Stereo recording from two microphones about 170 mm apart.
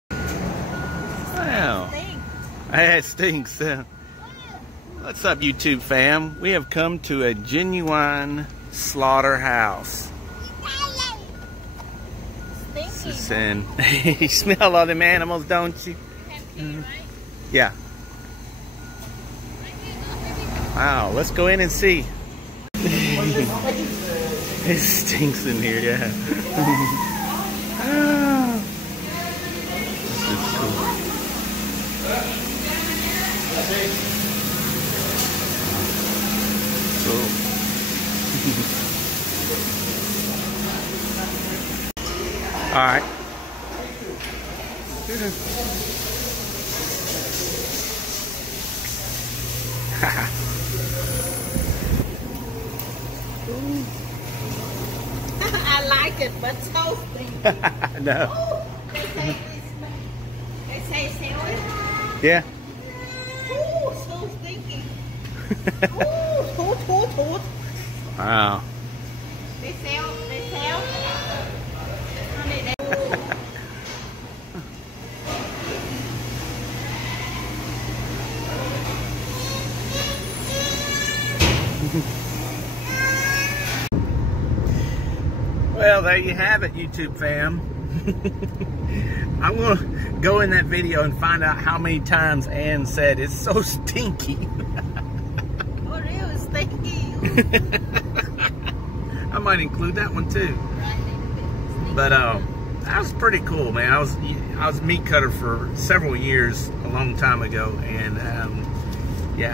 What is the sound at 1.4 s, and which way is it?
Music, 30° right (ahead or behind).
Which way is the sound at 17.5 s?
15° right (ahead or behind).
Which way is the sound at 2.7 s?
25° right (ahead or behind).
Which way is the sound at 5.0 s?
25° right (ahead or behind).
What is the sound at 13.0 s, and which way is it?
Speech, 20° right (ahead or behind).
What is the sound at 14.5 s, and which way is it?
Speech, 10° right (ahead or behind).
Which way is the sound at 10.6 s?
5° right (ahead or behind).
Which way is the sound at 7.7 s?
10° right (ahead or behind).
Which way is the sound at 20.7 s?
20° right (ahead or behind).